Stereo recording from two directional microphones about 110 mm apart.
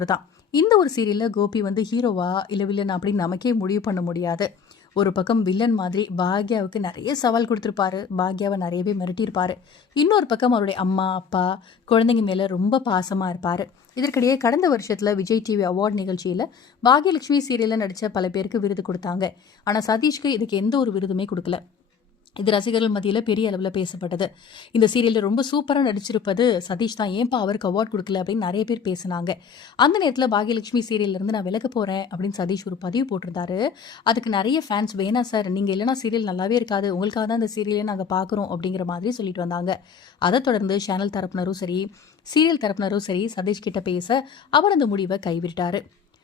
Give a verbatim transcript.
தான். இந்த ஒரு சீரியலில் கோபி வந்து ஹீரோவா இல்லை வில்லன் அப்படின்னு நமக்கே முடிவு பண்ண முடியாது. ஒரு பக்கம் வில்லன் மாதிரி பாக்யாவுக்கு நிறைய சவால் கொடுத்துருப்பாரு, பாக்யாவை நிறையவே மிரட்டியிருப்பாரு. இன்னொரு பக்கம் அவருடைய அம்மா அப்பா குழந்தைங்க மேலே ரொம்ப பாசமாக இருப்பார். இதற்கிடையே கடந்த வருஷத்தில் விஜய் டிவி அவார்டு நிகழ்ச்சியில் பாக்யலட்சுமி சீரியலில் நடித்த பல பேருக்கு விருது கொடுத்தாங்க. ஆனால் சதீஷ்க்கு இதுக்கு எந்த ஒரு விருதுமே கொடுக்கல. இது ரசிகர்கள் மத்தியில் பெரிய அளவில் பேசப்பட்டது. இந்த சீரியலில் ரொம்ப சூப்பராக நடிச்சிருப்பது சதீஷ் தான், ஏன்பா அவருக்கு அவார்ட் கொடுக்கல அப்படின்னு நிறைய பேர் பேசினாங்க. அந்த நேரத்தில் பாக்யலட்சுமி சீரியல்லேருந்து நான் விலக போகிறேன் அப்படின்னு சதீஷ் ஒரு பதிவு போட்டிருந்தாரு. அதுக்கு நிறைய ஃபேன்ஸ், வேணா சார் நீங்கள் இல்லைனா சீரியல் நல்லாவே இருக்காது, உங்களுக்காக தான் இந்த சீரியலை நாங்கள் பார்க்குறோம் அப்படிங்கிற மாதிரி சொல்லிட்டு வந்தாங்க. அதை தொடர்ந்து சேனல் தரப்பினரும் சரி சீரியல் தரப்பினரும் சரி சதீஷ் கிட்ட பேச அவர் அந்த முடிவை கைவிட்டார்.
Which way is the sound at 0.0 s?
40° left (ahead or behind).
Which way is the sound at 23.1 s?
45° left (ahead or behind).